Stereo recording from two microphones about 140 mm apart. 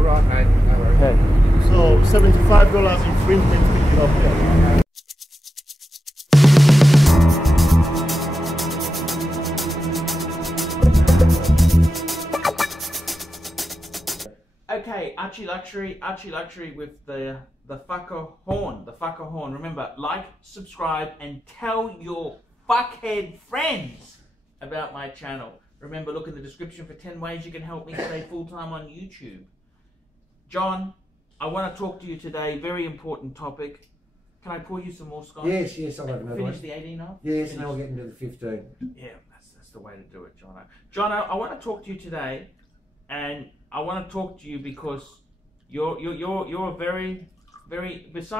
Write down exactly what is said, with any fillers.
Right, okay. So seventy-five dollars infringement to pick it up here. Okay, Archie Luxury, Archie Luxury with the the fucker horn, the fucker horn. Remember, like, subscribe, and tell your fuckhead friends about my channel. Remember, look in the description for ten ways you can help me stay full-time on YouTube. John, I want to talk to you today, very important topic. Can I pour you some more scotch? Yes, yes, I'll have another one. Finish the eighteen off? Yes, Finish. And then we'll get into the fifteen. Yeah, that's, that's the way to do it, John. John, I, I want to talk to you today, and I want to talk to you because you're, you're, you're, you're a very, very, besides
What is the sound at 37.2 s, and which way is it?
Speech, 10° right (ahead or behind).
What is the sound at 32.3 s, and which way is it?
A man's voice, 25° left (ahead or behind).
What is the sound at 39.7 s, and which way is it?
A man's voice, 5° left (ahead or behind).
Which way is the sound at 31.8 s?
15° left (ahead or behind).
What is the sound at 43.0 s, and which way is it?
A man's voice, 10° left (ahead or behind).